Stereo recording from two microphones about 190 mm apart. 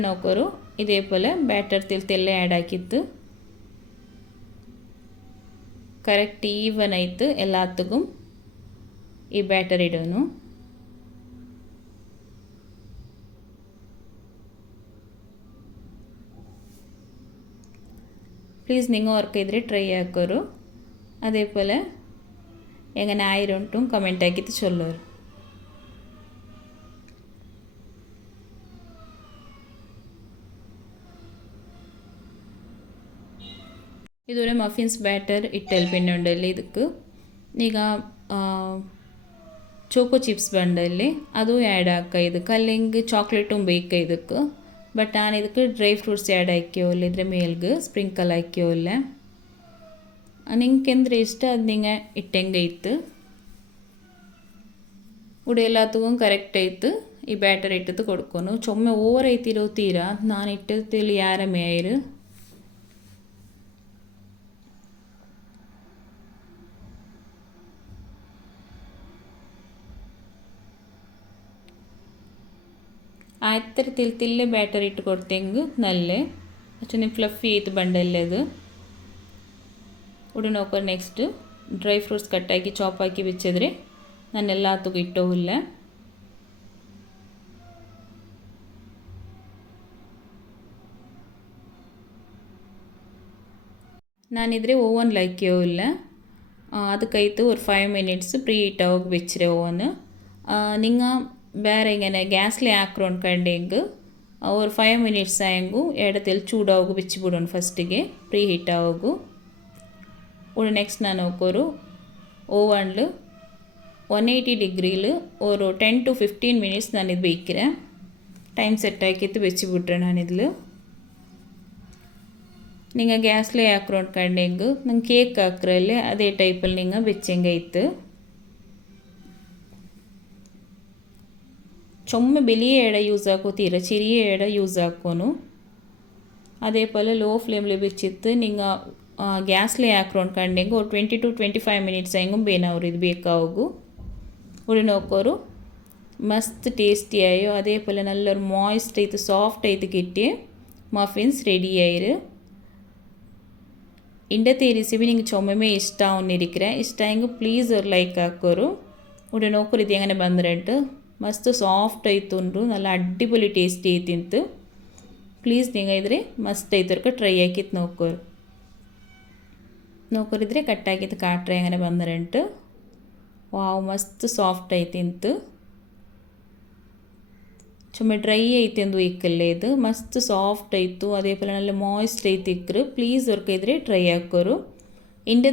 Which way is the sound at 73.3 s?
25° left (ahead or behind).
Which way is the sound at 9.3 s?
40° left (ahead or behind).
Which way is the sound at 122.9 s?
45° left (ahead or behind).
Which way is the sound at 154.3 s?
40° left (ahead or behind).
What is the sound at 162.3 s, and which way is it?
A woman's voice, 40° left (ahead or behind).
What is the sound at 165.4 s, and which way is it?
A woman's voice, 40° left (ahead or behind).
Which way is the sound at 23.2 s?
40° left (ahead or behind).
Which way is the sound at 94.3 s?
40° left (ahead or behind).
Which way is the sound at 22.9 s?
40° left (ahead or behind).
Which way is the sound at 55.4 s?
40° left (ahead or behind).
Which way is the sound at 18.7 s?
40° left (ahead or behind).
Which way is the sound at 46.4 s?
40° left (ahead or behind).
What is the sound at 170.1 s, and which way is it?
A woman's voice, 40° left (ahead or behind).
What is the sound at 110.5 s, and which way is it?
A woman's voice, 40° left (ahead or behind).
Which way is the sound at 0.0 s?
40° left (ahead or behind).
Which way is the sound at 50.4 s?
45° left (ahead or behind).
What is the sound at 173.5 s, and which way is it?
A woman's voice, 40° left (ahead or behind).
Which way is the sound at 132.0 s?
30° left (ahead or behind).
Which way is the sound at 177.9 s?
35° left (ahead or behind).